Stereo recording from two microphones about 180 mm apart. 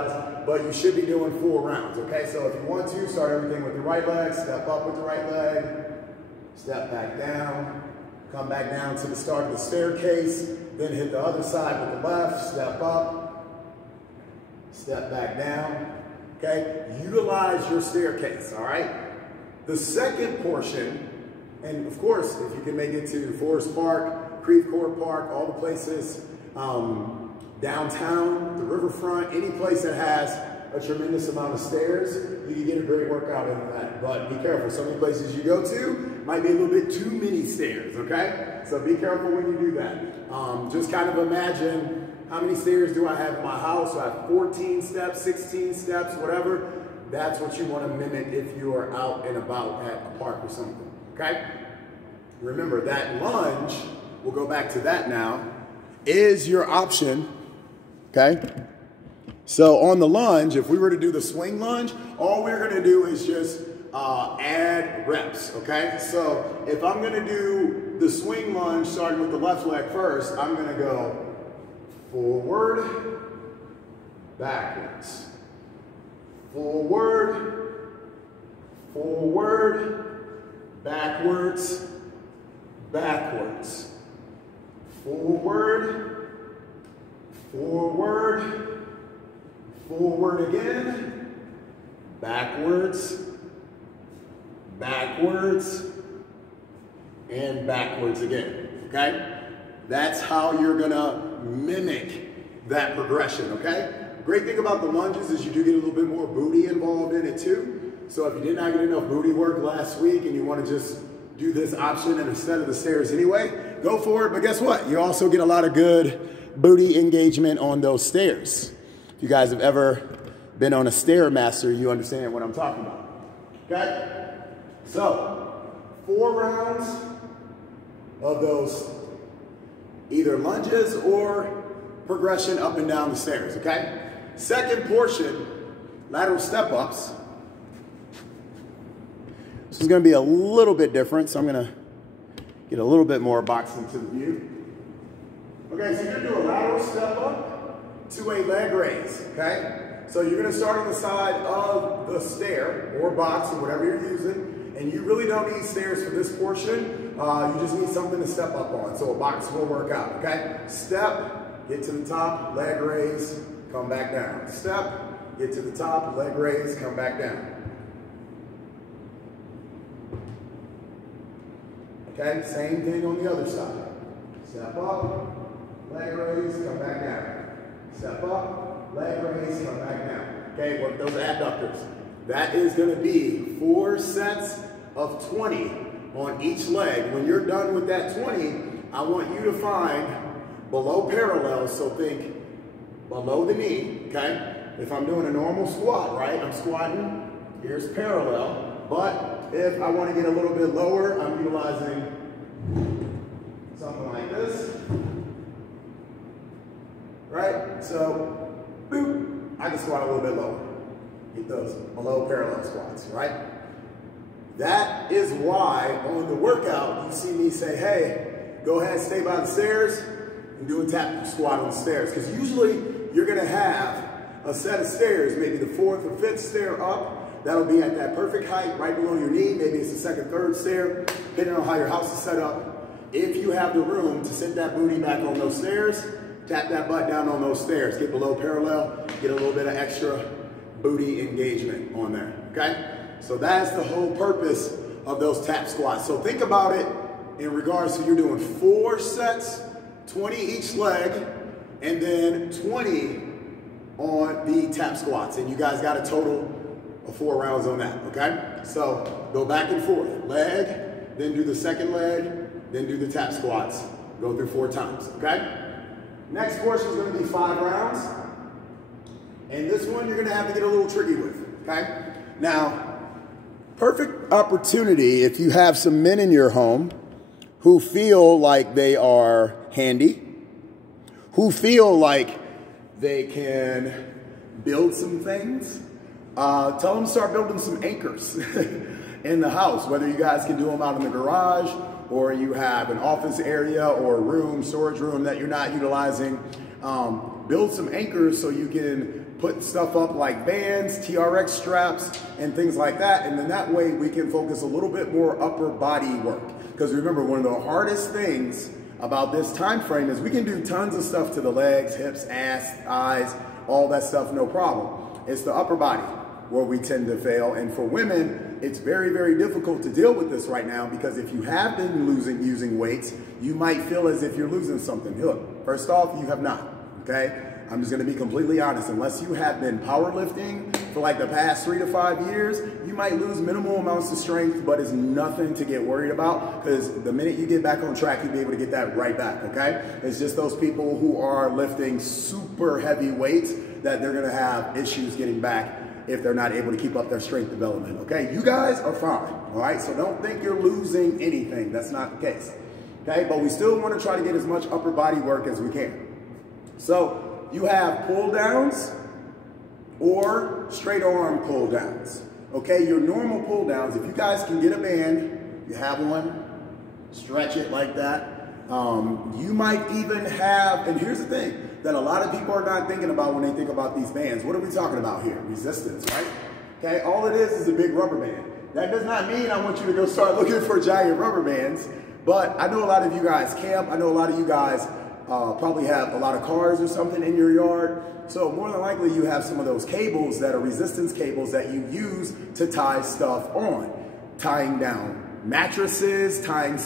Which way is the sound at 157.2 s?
10° right (ahead or behind).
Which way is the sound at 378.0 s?
15° right (ahead or behind).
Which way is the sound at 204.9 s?
15° right (ahead or behind).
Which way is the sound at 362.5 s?
15° right (ahead or behind).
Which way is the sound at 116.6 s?
15° left (ahead or behind).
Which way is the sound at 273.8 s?
20° left (ahead or behind).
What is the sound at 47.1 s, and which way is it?
A man's voice, 10° right (ahead or behind).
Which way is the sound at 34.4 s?
25° right (ahead or behind).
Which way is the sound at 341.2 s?
10° right (ahead or behind).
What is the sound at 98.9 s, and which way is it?
A man's voice, 10° left (ahead or behind).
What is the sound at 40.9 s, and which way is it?
A man's voice, 10° right (ahead or behind).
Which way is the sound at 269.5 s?
25° right (ahead or behind).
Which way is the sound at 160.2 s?
10° right (ahead or behind).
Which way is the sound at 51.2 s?
10° right (ahead or behind).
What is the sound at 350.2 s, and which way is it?
A man's voice, 10° right (ahead or behind).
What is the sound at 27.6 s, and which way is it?
A man's voice, 15° right (ahead or behind).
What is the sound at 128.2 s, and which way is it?
A man's voice, 35° right (ahead or behind).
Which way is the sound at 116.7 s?
20° left (ahead or behind).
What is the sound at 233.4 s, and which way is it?
A man's voice, 10° right (ahead or behind).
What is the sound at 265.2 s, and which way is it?
A man's voice, 10° right (ahead or behind).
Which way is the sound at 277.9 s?
10° left (ahead or behind).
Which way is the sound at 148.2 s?
10° right (ahead or behind).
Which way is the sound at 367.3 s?
20° right (ahead or behind).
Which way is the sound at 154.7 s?
10° right (ahead or behind).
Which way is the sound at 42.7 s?
10° right (ahead or behind).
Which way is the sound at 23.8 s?
10° right (ahead or behind).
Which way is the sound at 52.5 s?
10° right (ahead or behind).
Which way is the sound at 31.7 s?
25° right (ahead or behind).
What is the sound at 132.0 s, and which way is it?
A man's voice, 5° right (ahead or behind).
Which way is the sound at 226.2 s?
15° right (ahead or behind).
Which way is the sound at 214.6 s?
15° right (ahead or behind).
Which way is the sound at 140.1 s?
15° left (ahead or behind).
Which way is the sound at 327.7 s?
10° right (ahead or behind).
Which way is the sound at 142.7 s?
10° left (ahead or behind).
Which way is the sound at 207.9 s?
15° right (ahead or behind).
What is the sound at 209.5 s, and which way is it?
A man's voice, 15° right (ahead or behind).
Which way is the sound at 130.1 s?
20° right (ahead or behind).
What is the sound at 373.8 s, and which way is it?
A man's voice, 10° right (ahead or behind).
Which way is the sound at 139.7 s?
15° left (ahead or behind).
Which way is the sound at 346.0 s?
10° right (ahead or behind).